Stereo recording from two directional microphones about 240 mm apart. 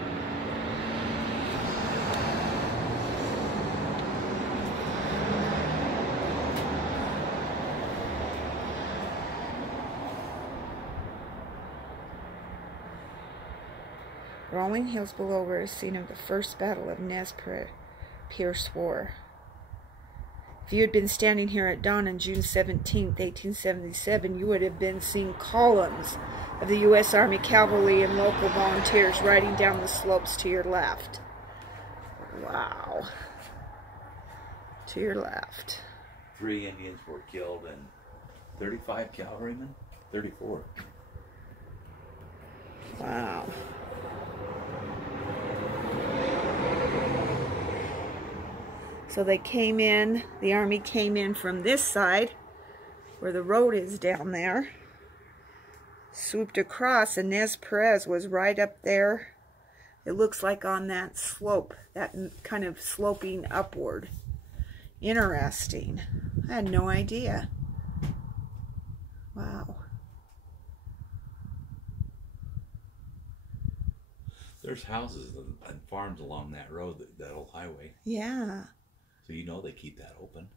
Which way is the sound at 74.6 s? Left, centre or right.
Left.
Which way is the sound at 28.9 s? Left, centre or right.
Centre.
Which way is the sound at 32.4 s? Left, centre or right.
Centre.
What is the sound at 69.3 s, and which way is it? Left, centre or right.
Speech, centre.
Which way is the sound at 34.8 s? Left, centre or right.
Centre.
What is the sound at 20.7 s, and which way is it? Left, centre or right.
Speech, centre.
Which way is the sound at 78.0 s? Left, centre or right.
Centre.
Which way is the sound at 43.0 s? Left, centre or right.
Centre.